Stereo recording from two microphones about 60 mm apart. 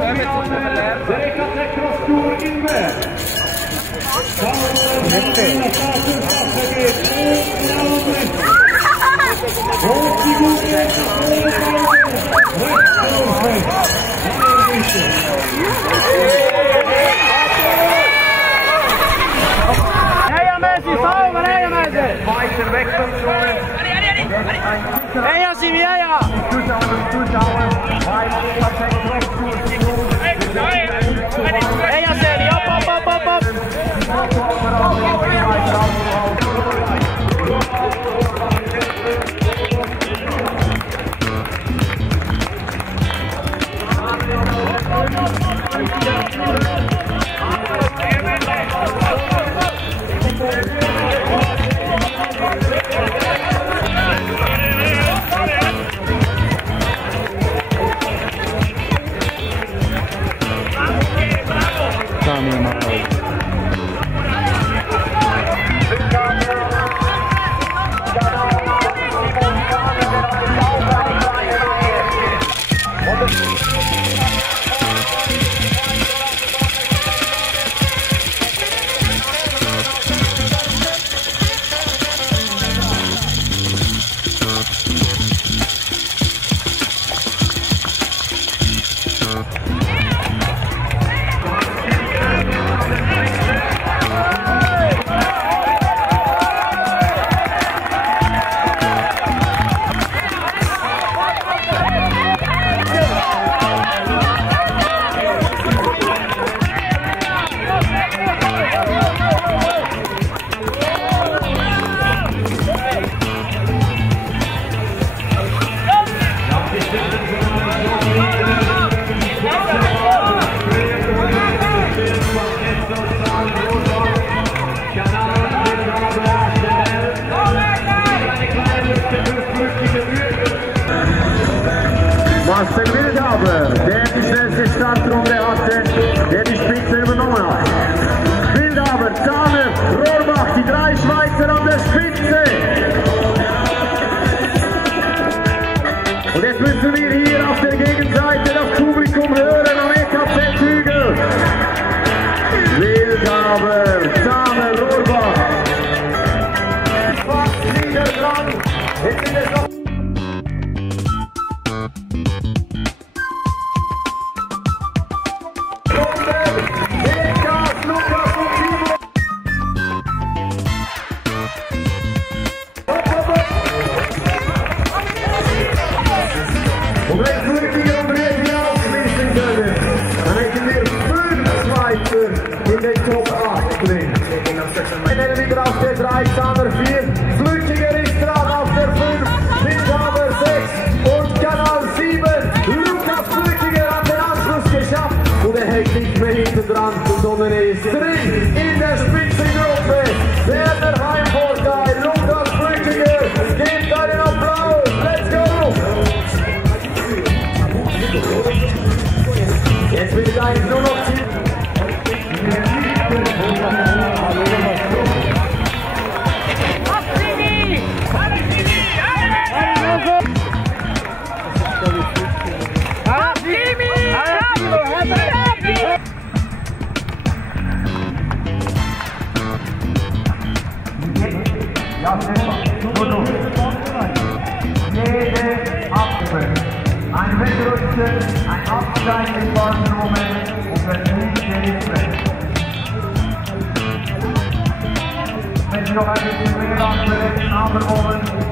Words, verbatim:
Dere trekker oss stor innved. Heia Messi, sammen, heia Messi! Weiter wechseln sollen. Heia Simi, heia! Zuschauer, Zuschauer, weiter perfekt rechts durchgegangen. Heia Seri, op, op, op, op, op! Marcel Wildhaber, der die schnellste Startrunde hatte, der die Spitze übernommen hat. Wildhaber, Zahner, Rohrbach, die drei Schweizer an der Spitze. Und jetzt müssen wir hier auf der Gegenseite das Publikum hören am E K Z-Hügel. Wildhaber, Zahner, Rohrbach. Fast wieder dran. Jetzt sind es noch in den Top acht drin. Schnell wieder auf der drei, Zahner vier, Flüchiger ist dran auf der fünf, Wildhaber sechs und Kanal sieben. Lukas Flüchiger hat den Anschluss geschafft und er hält nicht mehr hinten dran, sondern er ist drin in der Spitzengruppe. Werner Heimvorteil, Lukas Flüchiger, gebt einen Applaus, let's go! Jetzt wird es eigentlich nur noch ziehen. Jede Abwehr, ein Wegrutschen, ein Absteigen im falschen Moment und verliert nicht mehr. Wenn Sie noch ein bisschen mehr anverletzen haben wollen,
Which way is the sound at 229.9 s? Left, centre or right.
Centre.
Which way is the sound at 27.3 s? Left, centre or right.
Centre.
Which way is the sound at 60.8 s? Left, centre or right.
Centre.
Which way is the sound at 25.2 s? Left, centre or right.
Right.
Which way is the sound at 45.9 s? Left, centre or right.
Centre.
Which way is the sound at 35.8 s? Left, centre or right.
Centre.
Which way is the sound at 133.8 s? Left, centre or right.
Left.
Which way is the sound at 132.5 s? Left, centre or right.
Left.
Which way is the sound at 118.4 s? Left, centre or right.
Centre.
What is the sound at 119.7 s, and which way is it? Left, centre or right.
Music, centre.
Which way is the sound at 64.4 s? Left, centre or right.
Centre.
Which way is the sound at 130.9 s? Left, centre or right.
Left.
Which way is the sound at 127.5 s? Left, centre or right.
Left.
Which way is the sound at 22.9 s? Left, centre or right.
Right.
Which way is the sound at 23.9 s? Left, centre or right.
Right.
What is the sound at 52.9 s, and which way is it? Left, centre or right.
Music, centre.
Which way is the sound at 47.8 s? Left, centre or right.
Centre.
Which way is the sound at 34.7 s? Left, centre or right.
Left.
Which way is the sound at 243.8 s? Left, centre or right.
Centre.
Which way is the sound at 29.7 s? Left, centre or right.
Centre.